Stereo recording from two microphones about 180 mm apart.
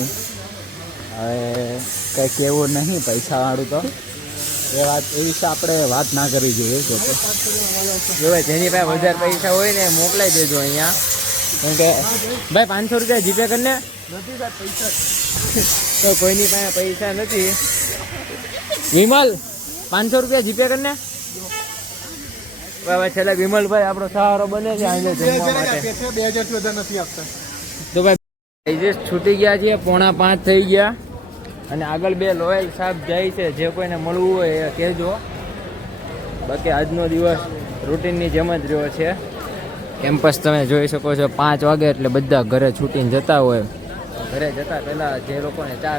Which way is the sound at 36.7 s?
15° right (ahead or behind).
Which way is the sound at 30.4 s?
20° right (ahead or behind).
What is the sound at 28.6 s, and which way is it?
Speech, 10° right (ahead or behind).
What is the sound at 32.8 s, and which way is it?
Speech, 10° right (ahead or behind).